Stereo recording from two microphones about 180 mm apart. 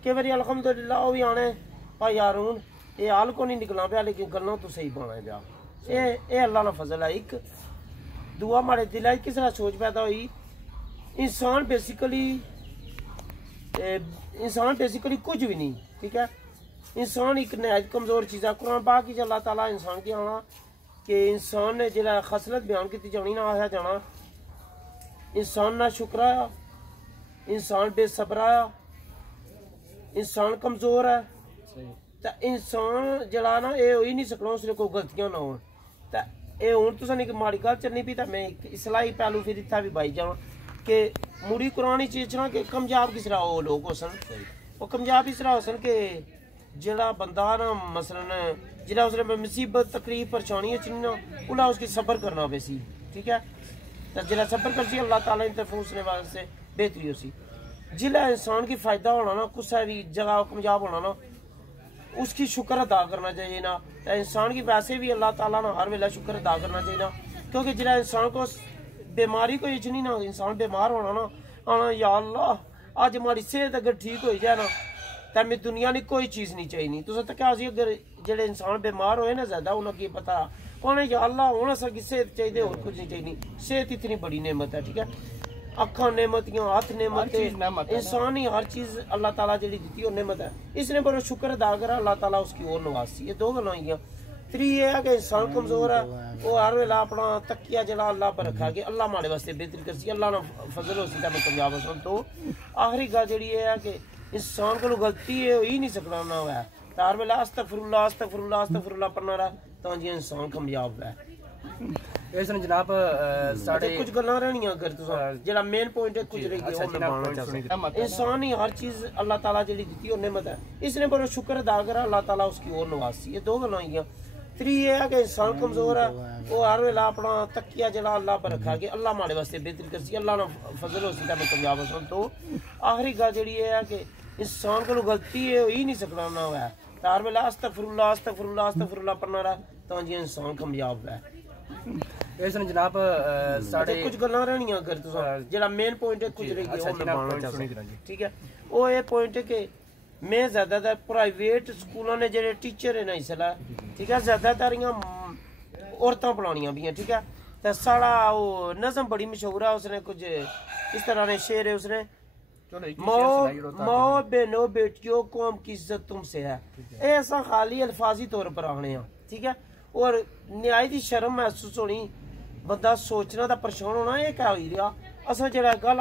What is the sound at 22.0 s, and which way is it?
Speech, 10° left (ahead or behind).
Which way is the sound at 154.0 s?
10° left (ahead or behind).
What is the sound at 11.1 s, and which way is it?
Speech, 10° left (ahead or behind).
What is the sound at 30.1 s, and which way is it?
Speech, 10° left (ahead or behind).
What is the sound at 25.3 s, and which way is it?
Speech, 10° left (ahead or behind).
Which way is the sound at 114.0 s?
15° left (ahead or behind).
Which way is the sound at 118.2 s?
5° left (ahead or behind).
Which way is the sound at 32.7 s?
10° left (ahead or behind).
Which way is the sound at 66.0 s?
10° left (ahead or behind).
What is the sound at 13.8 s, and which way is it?
Speech, 10° left (ahead or behind).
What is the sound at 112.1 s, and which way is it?
Speech, 15° right (ahead or behind).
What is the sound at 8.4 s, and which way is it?
Speech, 10° left (ahead or behind).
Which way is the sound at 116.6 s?
15° right (ahead or behind).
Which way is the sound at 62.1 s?
10° left (ahead or behind).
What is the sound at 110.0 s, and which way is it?
Speech, 10° left (ahead or behind).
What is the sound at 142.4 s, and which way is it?
Speech, 15° right (ahead or behind).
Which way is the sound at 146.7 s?
15° right (ahead or behind).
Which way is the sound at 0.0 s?
10° left (ahead or behind).